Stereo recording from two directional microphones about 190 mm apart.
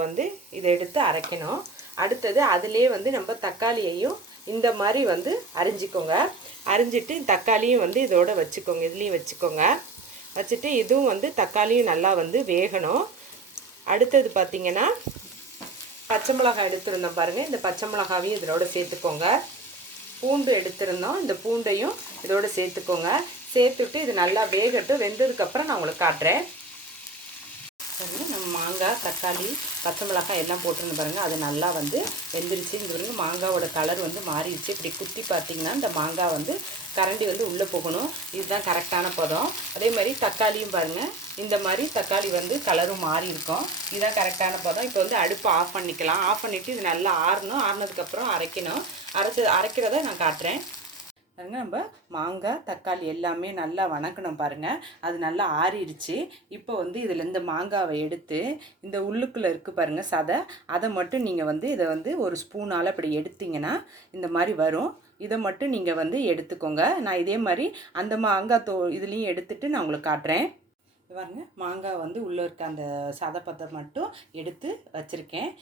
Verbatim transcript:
வந்து இதை எடுத்து அரைக்கணும். அடுத்தது அதிலே வந்து நம்ம தக்காளியையும் இந்த மாதிரி வந்து அரிஞ்சிக்கோங்க. அரிஞ்சிட்டு தக்காளியும் வந்து இதோட வச்சுக்கோங்க, இதுலேயும் வச்சுக்கோங்க. வச்சுட்டு இதுவும் வந்து தக்காளியும் நல்லா வந்து வேகணும். அடுத்தது பார்த்திங்கன்னா பச்சை மிளகாய் எடுத்துருந்தோம் பாருங்கள், இந்த பச்சை மிளகாவையும் இதோட சேர்த்துக்கோங்க. பூண்டு எடுத்துருந்தோம், இந்த பூண்டையும் இதோட சேர்த்துக்கோங்க. சேர்த்துட்டு இது நல்லா வேகட்டும். வெந்ததுக்கப்புறம் நான் உங்களுக்கு காட்டுறேன். நம்ம மாங்காய், தக்காளி, பச்சை மிளகாய் எல்லாம் போட்டுருந்து பாருங்கள், அது நல்லா வந்து வெந்துருச்சு. இந்த பாருங்க மாங்காவோட கலர் வந்து மாறிடுச்சு. இப்படி குத்தி பார்த்திங்கன்னா இந்த மாங்காய் வந்து கரண்டி வந்து உள்ளே போகணும். இதுதான் கரெக்டான பதம். அதே மாதிரி தக்காளியும் பாருங்கள், இந்த மாதிரி தக்காளி வந்து கலரும் மாறி இருக்கும். இதுதான் கரெக்டான பதம். இப்போ வந்து அடுப்பு ஆஃப் பண்ணிக்கலாம். ஆஃப் பண்ணிவிட்டு இது நல்லா ஆறணும். ஆறினதுக்கப்புறம் அரைக்கணும். அரைச்சி அரைக்கிறத நான் காட்டுறேன் பாருங்க. நம்ம மாங்காய், தக்காளி எல்லாமே நல்லா வணக்கணும் பாருங்கள், அது நல்லா ஆறிடுச்சு. இப்போ வந்து இதில் இந்த மாங்காவை எடுத்து இந்த உள்ளுக்குள்ளே இருக்குது பாருங்கள் சதை, அதை மட்டும் நீங்கள் வந்து இதை வந்து ஒரு ஸ்பூனால் இப்படி எடுத்திங்கன்னா இந்த மாதிரி வரும். இதை மட்டும் நீங்கள் வந்து எடுத்துக்கோங்க. நான் இதே மாதிரி அந்த மாங்காய் தோ இதுலேயும் எடுத்துகிட்டு நான் உங்களுக்கு காட்டுறேன். பாருங்க மாங்காய் வந்து உள்ளே இருக்க அந்த சதை பத்தை மட்டும் எடுத்து வச்சுருக்கேன்.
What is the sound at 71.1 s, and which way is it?
Speech, 35° right (ahead or behind).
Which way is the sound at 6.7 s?
35° right (ahead or behind).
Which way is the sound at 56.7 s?
25° right (ahead or behind).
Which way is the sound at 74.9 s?
25° right (ahead or behind).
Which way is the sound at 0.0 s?
35° right (ahead or behind).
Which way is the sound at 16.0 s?
30° right (ahead or behind).